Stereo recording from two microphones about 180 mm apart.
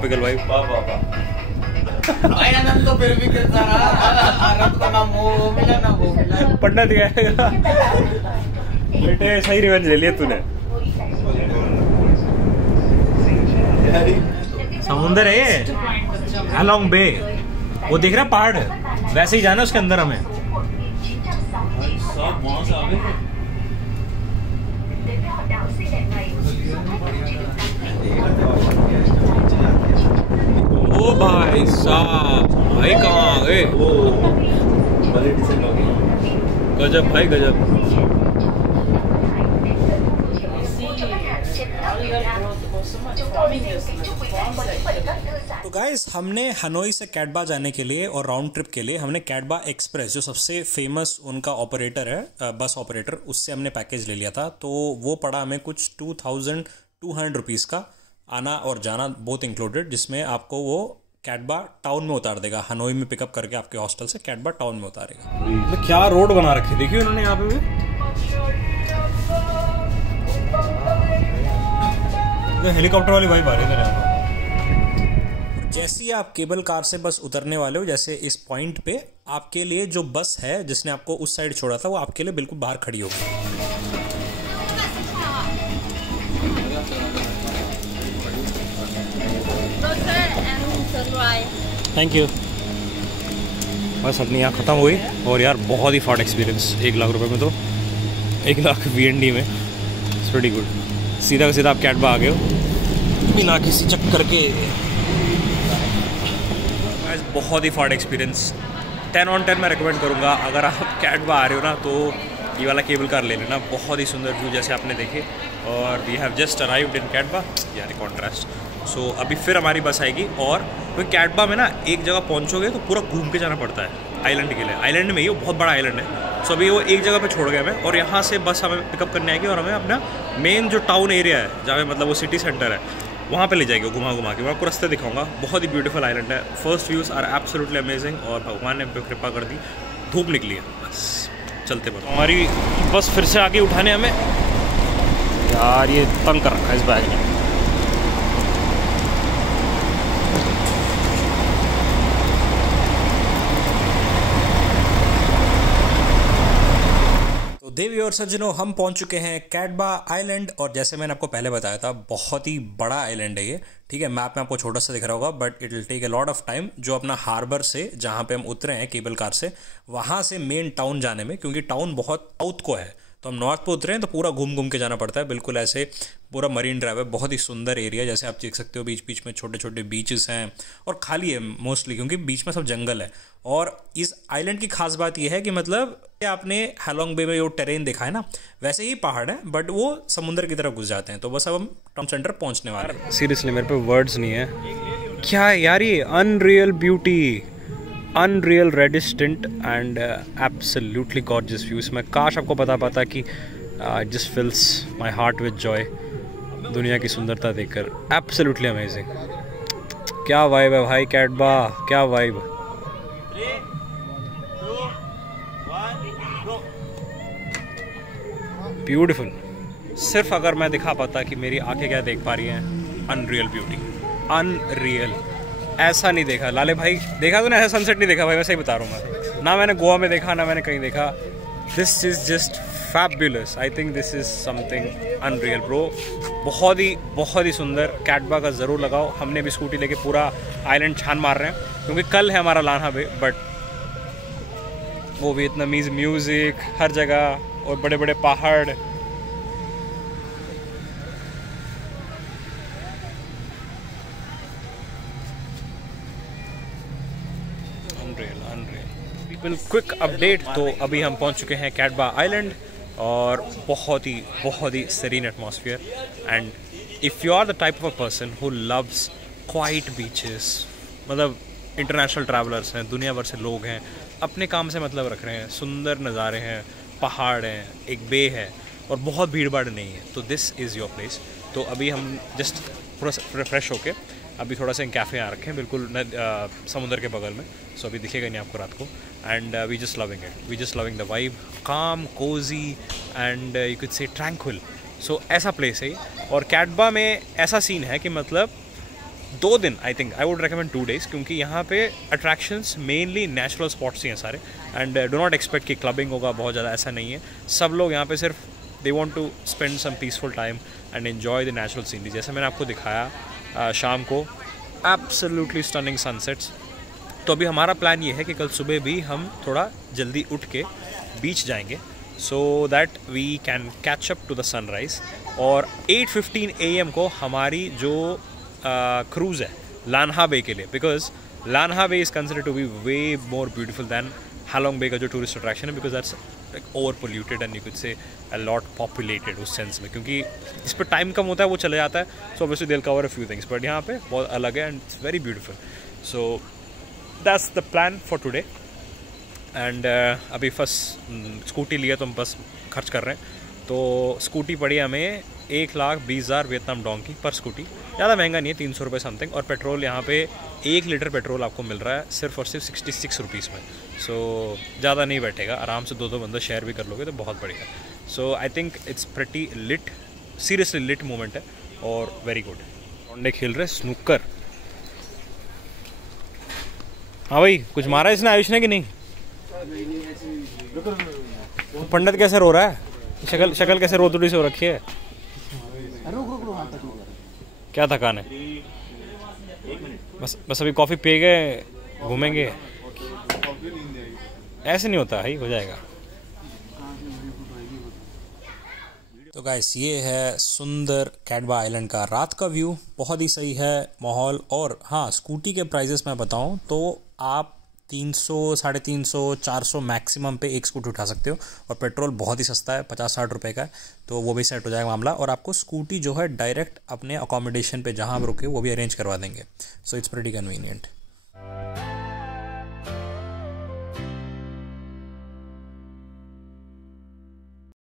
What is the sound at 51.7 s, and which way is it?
Speech, 35° right (ahead or behind).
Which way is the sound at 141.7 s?
Centre (ahead or behind).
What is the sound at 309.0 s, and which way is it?
Speech, 5° right (ahead or behind).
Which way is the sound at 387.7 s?
5° left (ahead or behind).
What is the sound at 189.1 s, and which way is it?
Speech, 20° right (ahead or behind).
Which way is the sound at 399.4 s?
25° right (ahead or behind).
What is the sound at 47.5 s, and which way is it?
Speech, 30° right (ahead or behind).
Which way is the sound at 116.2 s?
Centre (ahead or behind).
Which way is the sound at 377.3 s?
5° left (ahead or behind).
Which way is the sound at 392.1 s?
5° left (ahead or behind).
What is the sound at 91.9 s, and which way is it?
Speech, 25° right (ahead or behind).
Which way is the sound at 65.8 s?
10° left (ahead or behind).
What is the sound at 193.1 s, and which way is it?
Speech, 5° left (ahead or behind).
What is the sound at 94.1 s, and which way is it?
Speech, 15° right (ahead or behind).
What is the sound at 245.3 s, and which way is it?
Speech, 5° right (ahead or behind).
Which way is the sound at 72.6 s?
25° left (ahead or behind).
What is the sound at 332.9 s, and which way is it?
A man's voice, centre (ahead or behind).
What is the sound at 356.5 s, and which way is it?
Speech, 5° right (ahead or behind).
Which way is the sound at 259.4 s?
5° right (ahead or behind).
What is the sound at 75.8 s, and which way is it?
Speech, 30° right (ahead or behind).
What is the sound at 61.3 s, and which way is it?
Speech, 30° right (ahead or behind).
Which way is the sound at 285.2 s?
Centre (ahead or behind).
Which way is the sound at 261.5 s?
5° right (ahead or behind).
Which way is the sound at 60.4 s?
15° right (ahead or behind).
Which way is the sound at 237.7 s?
5° right (ahead or behind).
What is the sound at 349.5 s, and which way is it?
A man's voice, 5° right (ahead or behind).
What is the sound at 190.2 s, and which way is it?
Speech, 15° right (ahead or behind).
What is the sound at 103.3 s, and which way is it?
Speech, 20° right (ahead or behind).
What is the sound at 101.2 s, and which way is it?
Speech, 10° right (ahead or behind).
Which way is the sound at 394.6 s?
5° left (ahead or behind).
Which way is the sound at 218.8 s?
5° left (ahead or behind).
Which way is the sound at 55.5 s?
15° right (ahead or behind).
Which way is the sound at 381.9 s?
20° left (ahead or behind).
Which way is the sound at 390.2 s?
5° left (ahead or behind).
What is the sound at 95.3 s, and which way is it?
Speech, 10° right (ahead or behind).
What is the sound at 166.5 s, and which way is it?
Speech, 20° right (ahead or behind).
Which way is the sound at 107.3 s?
5° right (ahead or behind).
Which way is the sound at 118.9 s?
5° right (ahead or behind).